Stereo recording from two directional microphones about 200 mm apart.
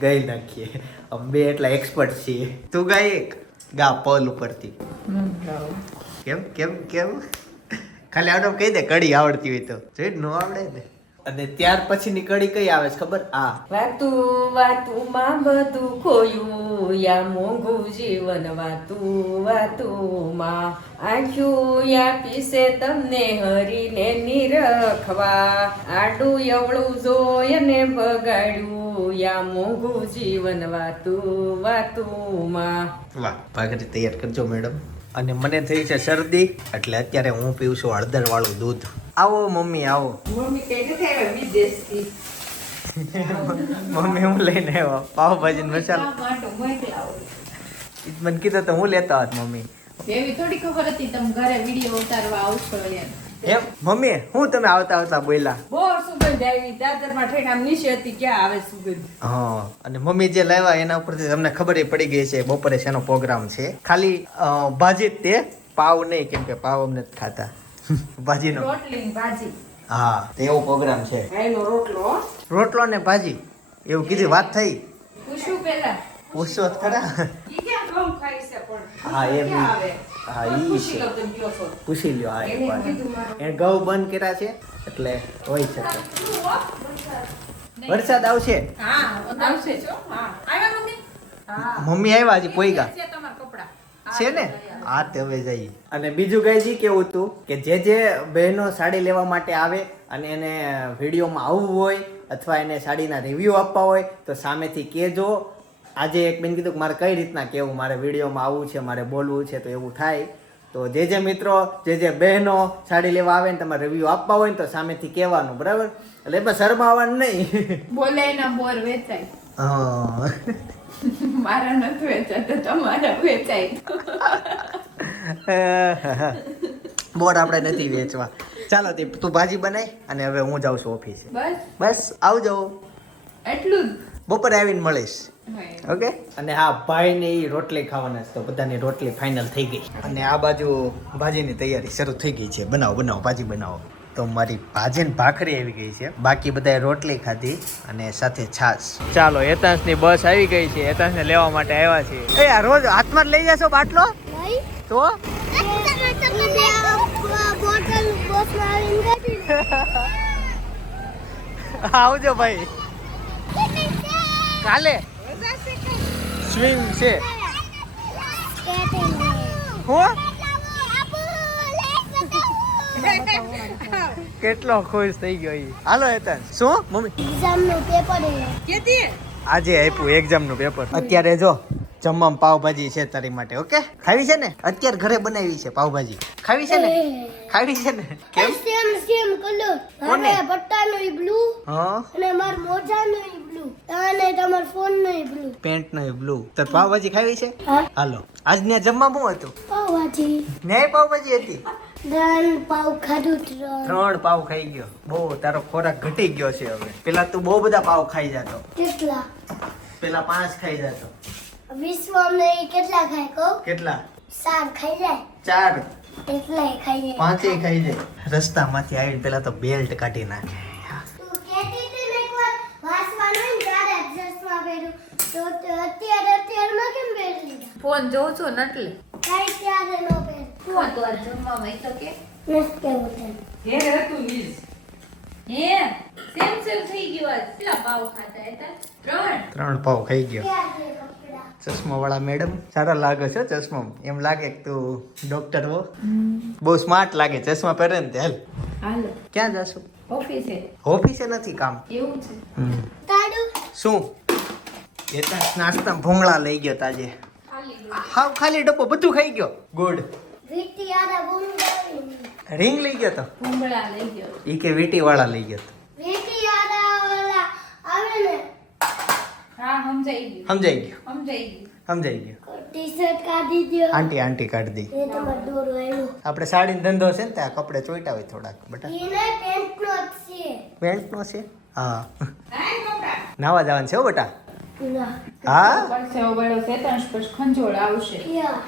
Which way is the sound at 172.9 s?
55° right (ahead or behind).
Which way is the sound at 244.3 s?
15° right (ahead or behind).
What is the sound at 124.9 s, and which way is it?
A man's voice, 10° right (ahead or behind).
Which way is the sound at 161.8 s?
10° right (ahead or behind).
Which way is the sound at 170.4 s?
Centre (ahead or behind).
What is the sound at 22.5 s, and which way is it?
Speech, 5° left (ahead or behind).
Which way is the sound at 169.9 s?
15° right (ahead or behind).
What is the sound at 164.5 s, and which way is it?
Speech, 5° right (ahead or behind).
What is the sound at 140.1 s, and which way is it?
Speech, 15° right (ahead or behind).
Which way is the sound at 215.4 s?
5° right (ahead or behind).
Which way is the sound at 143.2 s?
15° right (ahead or behind).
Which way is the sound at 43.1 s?
15° right (ahead or behind).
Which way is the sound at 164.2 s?
20° right (ahead or behind).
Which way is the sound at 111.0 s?
5° right (ahead or behind).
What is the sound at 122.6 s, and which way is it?
A man's voice, centre (ahead or behind).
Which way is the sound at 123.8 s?
15° right (ahead or behind).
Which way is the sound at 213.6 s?
Centre (ahead or behind).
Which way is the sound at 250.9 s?
10° right (ahead or behind).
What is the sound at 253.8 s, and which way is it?
Speech, centre (ahead or behind).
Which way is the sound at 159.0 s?
5° right (ahead or behind).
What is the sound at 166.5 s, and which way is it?
Speech, 30° right (ahead or behind).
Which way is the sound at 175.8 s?
20° right (ahead or behind).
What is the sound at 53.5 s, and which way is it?
Speech, 15° right (ahead or behind).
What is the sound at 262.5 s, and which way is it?
Speech, 10° right (ahead or behind).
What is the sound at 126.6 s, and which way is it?
Speech, 25° right (ahead or behind).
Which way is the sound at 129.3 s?
15° right (ahead or behind).